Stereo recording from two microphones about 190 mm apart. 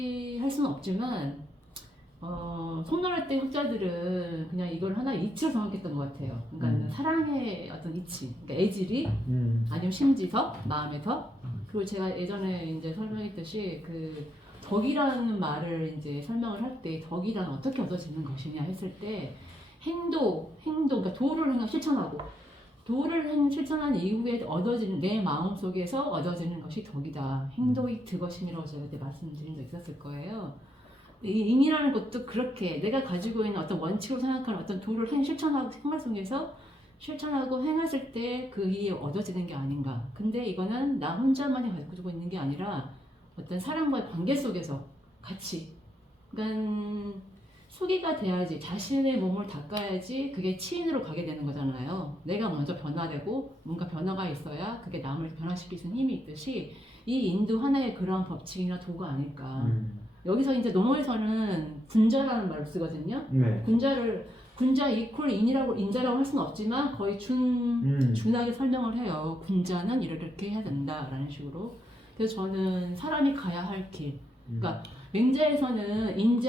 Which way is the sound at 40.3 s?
30° right (ahead or behind).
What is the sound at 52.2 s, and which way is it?
A woman's voice, 30° right (ahead or behind).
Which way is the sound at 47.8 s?
30° right (ahead or behind).